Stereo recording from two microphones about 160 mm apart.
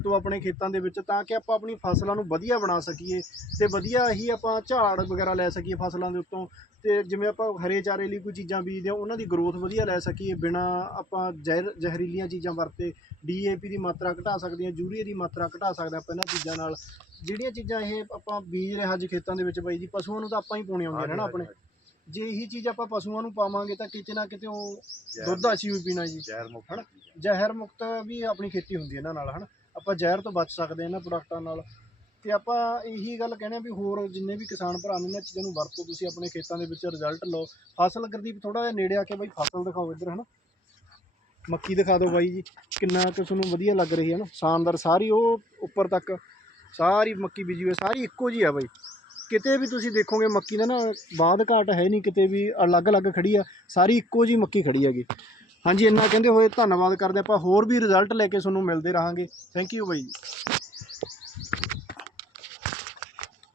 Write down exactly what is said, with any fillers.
ਵਰਤੋਂ ਆਪਣੇ ਖੇਤਾਂ ਦੇ ਵਿੱਚ ਤਾਂ ਕਿ ਆਪਾਂ ਆਪਣੀ ਫਸਲਾਂ ਨੂੰ ਵਧੀਆ ਬਣਾ ਸਕੀਏ ਤੇ ਵਧੀਆ ਹੀ ਆਪਾਂ ਝਾੜ ਵਗੈਰਾ ਲੈ ਸਕੀਏ ਫਸਲਾਂ ਦੇ ਉੱਤੋਂ। ਤੇ ਜਿਵੇਂ ਆਪਾਂ ਹਰੇ ਚਾਰੇ ਲਈ ਕੋਈ ਚੀਜ਼ਾਂ ਬੀਜਦੇ ਹਾਂ ਉਹਨਾਂ ਦੀ ਗਰੋਥ ਵਧੀਆ ਲੈ ਸਕੀਏ ਬਿਨਾਂ ਆਪਾਂ ਜ਼ਹਿਰ ਜ਼ਹਿਰੀਲੀਆਂ ਚੀਜ਼ਾਂ ਵਰਤੇ। ਡੀ ਏ ਪੀ ਦੀ ਮਾਤਰਾ ਘਟਾ ਸਕਦੇ ਹਾਂ, ਯੂਰੀਏ ਦੀ ਮਾਤਰਾ ਘਟਾ ਸਕਦੇ ਆਪਾਂ ਇਹਨਾਂ ਚੀਜ਼ਾਂ ਨਾਲ। ਜਿਹੜੀਆਂ ਚੀਜ਼ਾਂ ਇਹ ਆਪਾਂ ਬੀਜ ਰਹੇ ਅੱਜ ਖੇਤਾਂ ਦੇ ਵਿੱਚ ਬਾਈ ਜੀ, ਪਸ਼ੂਆਂ ਨੂੰ ਤਾਂ ਆਪਾਂ ਹੀ ਪਾਉਣੀਆਂ ਹੁੰਦੀਆਂ ਨੇ ਨਾ ਆਪਣੇ। ਜੇ ਇਹੀ ਚੀਜ਼ ਆਪਾਂ ਪਸ਼ੂਆਂ ਨੂੰ ਪਾਵਾਂਗੇ ਤਾਂ ਕਿਤੇ ਨਾ ਕਿਤੇ ਉਹ ਦੁੱਧ ਅਸੀਂ ਵੀ ਪੀਣਾ ਜੀ, ਜ਼ਹਿਰ ਮੁਕਤ ਹੈ ਨਾ। ਜ਼ਹਿਰ ਮੁਕਤ ਵੀ ਆਪਣੀ ਖੇਤੀ ਹੁੰਦੀ ਇਹਨਾਂ ਨਾਲ ਹੈ ਨਾ, ਆਪਾਂ ਜ਼ਹਿਰ ਤੋਂ ਬਚ ਸਕਦੇ ਇਹਨਾਂ ਪ੍ਰੋਡਕਟਾਂ ਨਾਲ। ਤੇ ਆਪਾਂ ਇਹੀ ਗੱਲ ਕਹਿੰਦੇ ਹਾਂ ਵੀ ਹੋਰ ਜਿੰਨੇ ਵੀ ਕਿਸਾਨ ਭਰਾ ਨੇ ਇਹਨਾਂ ਚੀਜ਼ਾਂ ਨੂੰ ਵਰਤੋ ਤੁਸੀਂ ਆਪਣੇ ਖੇਤਾਂ ਦੇ ਵਿੱਚ, ਰਿਜ਼ਲਟ ਲਓ। ਫਸਲ ਗੁਰਦੀਪ ਥੋੜ੍ਹਾ ਜਿਹਾ ਨੇੜੇ ਆ ਕੇ ਬਾਈ ਫਸਲ ਦਿਖਾਓ ਇੱਧਰ ਹੈ ਨਾ, ਮੱਕੀ ਦਿਖਾ ਦਿਓ ਬਾਈ ਜੀ ਕਿੰਨਾ ਕੁ ਤੁਹਾਨੂੰ ਵਧੀਆ ਲੱਗ ਰਹੀ ਹੈ ਨਾ, ਸ਼ਾਨਦਾਰ। ਸਾਰੀ ਉਹ ਉੱਪਰ ਤੱਕ ਸਾਰੀ ਮੱਕੀ ਬੀਜੀ ਹੋਈ, ਸਾਰੀ ਇੱਕੋ ਜਿਹੀ ਆ ਬਾਈ। ਕਿਤੇ ਵੀ ਤੁਸੀਂ ਦੇਖੋਗੇ ਮੱਕੀ ਦਾ ਨਾ ਬਾਦ ਘਾਟ ਹੈ ਨਹੀਂ, ਕਿਤੇ ਵੀ ਅਲੱਗ-ਅਲੱਗ ਖੜੀ ਆ, ਸਾਰੀ ਇੱਕੋ ਜਿਹੀ ਮੱਕੀ ਖੜੀ ਹੈਗੀ। ਹਾਂਜੀ, ਇੰਨਾ ਕਹਿੰਦੇ ਹੋਏ ਧੰਨਵਾਦ ਕਰਦੇ ਆਪਾਂ, ਹੋਰ ਵੀ ਰਿਜ਼ਲਟ ਲੈ ਕੇ ਤੁਹਾਨੂੰ ਮਿਲਦੇ ਰਹਾਂਗੇ। ਥੈਂਕ ਯੂ ਬਾਈ ਜੀ।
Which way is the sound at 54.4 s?
40° left (ahead or behind).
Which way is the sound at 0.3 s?
20° left (ahead or behind).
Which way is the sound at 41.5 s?
55° left (ahead or behind).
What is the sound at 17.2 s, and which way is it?
Speech, 20° left (ahead or behind).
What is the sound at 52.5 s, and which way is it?
Speech, 60° left (ahead or behind).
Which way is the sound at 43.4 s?
50° left (ahead or behind).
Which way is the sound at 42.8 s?
80° left.